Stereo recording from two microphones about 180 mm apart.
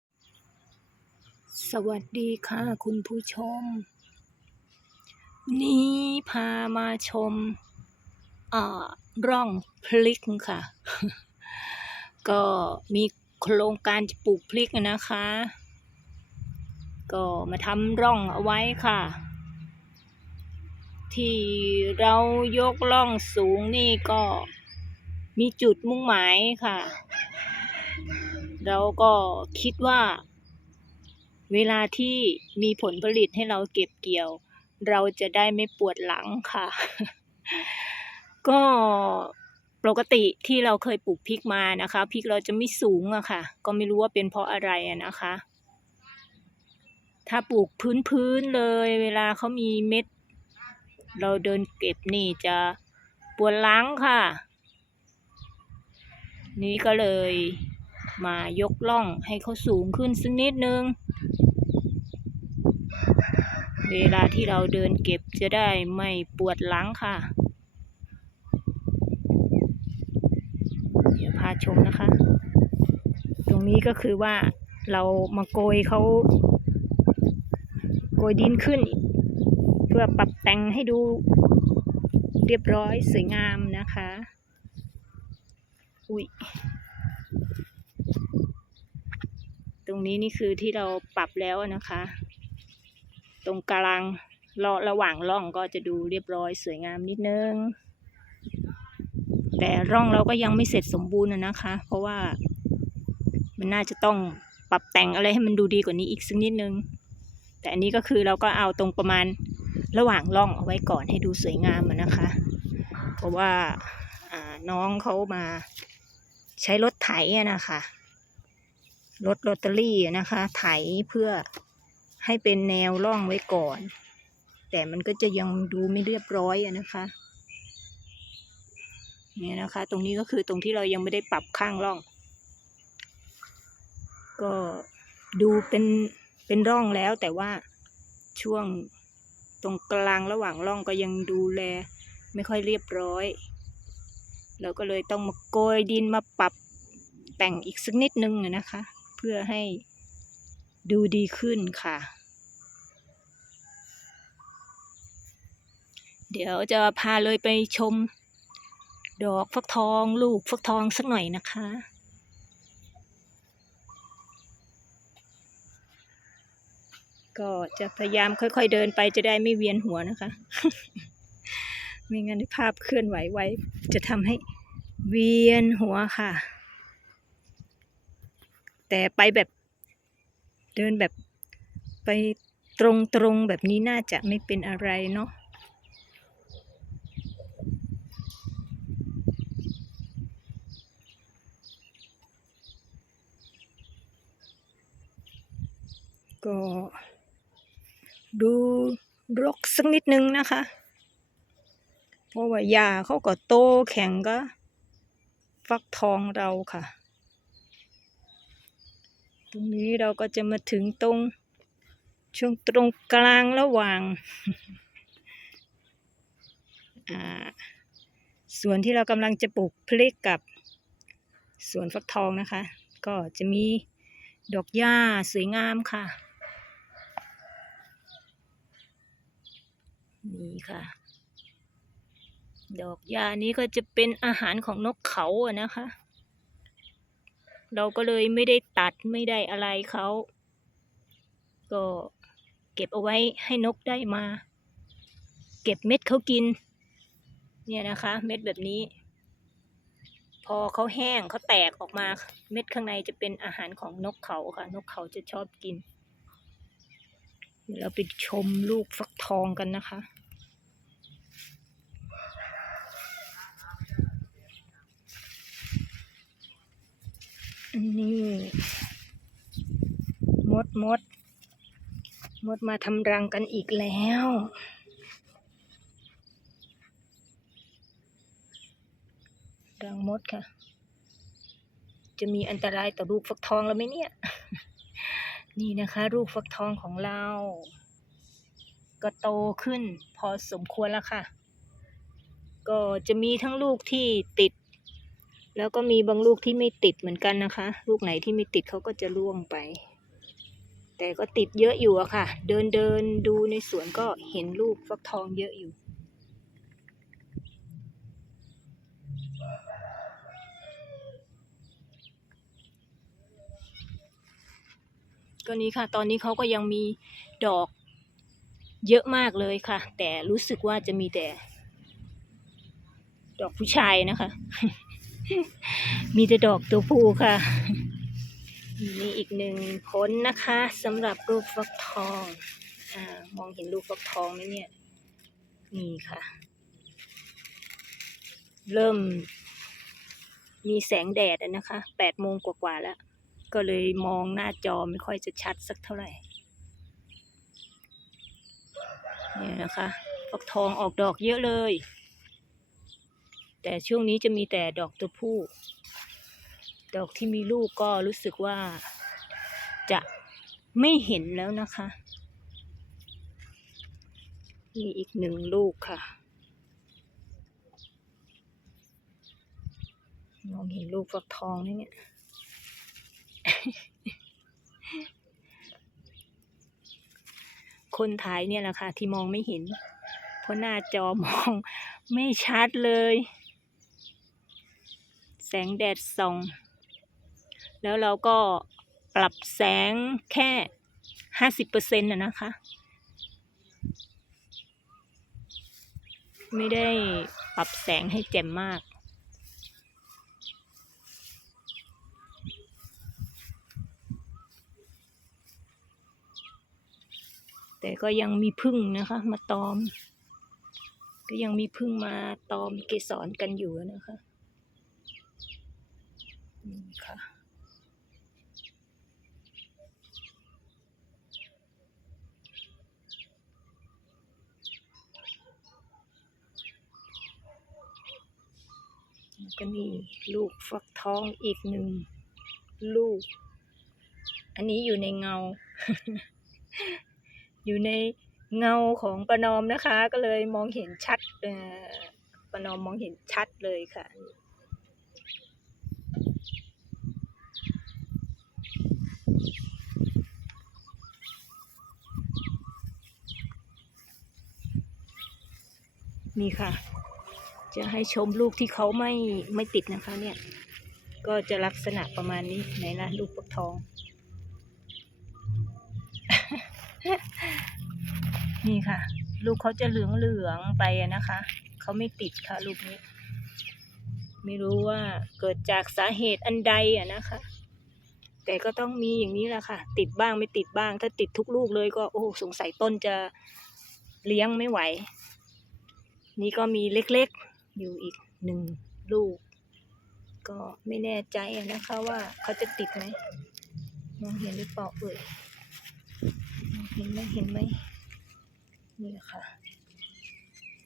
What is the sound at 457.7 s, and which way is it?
Speech, 15° left (ahead or behind).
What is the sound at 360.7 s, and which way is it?
Speech, 10° left (ahead or behind).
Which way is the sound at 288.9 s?
Centre (ahead or behind).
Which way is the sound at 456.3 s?
10° left (ahead or behind).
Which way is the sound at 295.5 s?
5° right (ahead or behind).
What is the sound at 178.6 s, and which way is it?
Speech, 5° left (ahead or behind).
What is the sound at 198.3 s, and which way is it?
Speech, centre (ahead or behind).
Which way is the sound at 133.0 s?
5° left (ahead or behind).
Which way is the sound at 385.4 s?
5° left (ahead or behind).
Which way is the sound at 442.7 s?
5° left (ahead or behind).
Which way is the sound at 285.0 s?
5° left (ahead or behind).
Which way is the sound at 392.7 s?
75° left (ahead or behind).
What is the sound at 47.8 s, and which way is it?
Speech, centre (ahead or behind).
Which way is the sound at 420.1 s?
65° left (ahead or behind).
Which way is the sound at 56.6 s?
Centre (ahead or behind).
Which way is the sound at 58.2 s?
Centre (ahead or behind).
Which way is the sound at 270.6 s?
10° left (ahead or behind).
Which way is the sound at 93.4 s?
Centre (ahead or behind).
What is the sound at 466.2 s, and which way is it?
Dog, 5° left (ahead or behind).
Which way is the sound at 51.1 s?
Centre (ahead or behind).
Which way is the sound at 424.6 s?
65° left (ahead or behind).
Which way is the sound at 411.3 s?
5° left (ahead or behind).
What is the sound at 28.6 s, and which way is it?
Speech, 5° left (ahead or behind).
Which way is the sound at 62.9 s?
45° left (ahead or behind).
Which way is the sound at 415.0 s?
55° left (ahead or behind).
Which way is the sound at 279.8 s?
Centre (ahead or behind).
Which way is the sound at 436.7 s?
Centre (ahead or behind).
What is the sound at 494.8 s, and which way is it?
Speech, 5° left (ahead or behind).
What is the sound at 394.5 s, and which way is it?
Bird, 70° left (ahead or behind).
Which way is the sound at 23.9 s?
5° left (ahead or behind).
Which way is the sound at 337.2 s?
75° left (ahead or behind).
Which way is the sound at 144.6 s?
Centre (ahead or behind).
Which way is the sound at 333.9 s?
Centre (ahead or behind).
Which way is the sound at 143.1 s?
5° left (ahead or behind).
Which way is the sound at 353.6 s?
5° left (ahead or behind).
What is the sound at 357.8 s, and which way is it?
Speech, 10° left (ahead or behind).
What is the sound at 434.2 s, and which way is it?
Bird, 70° left (ahead or behind).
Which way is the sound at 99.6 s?
5° left (ahead or behind).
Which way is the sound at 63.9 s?
Centre (ahead or behind).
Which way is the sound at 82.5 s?
5° left (ahead or behind).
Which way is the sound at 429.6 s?
5° left (ahead or behind).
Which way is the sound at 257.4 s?
Centre (ahead or behind).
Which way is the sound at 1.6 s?
15° right (ahead or behind).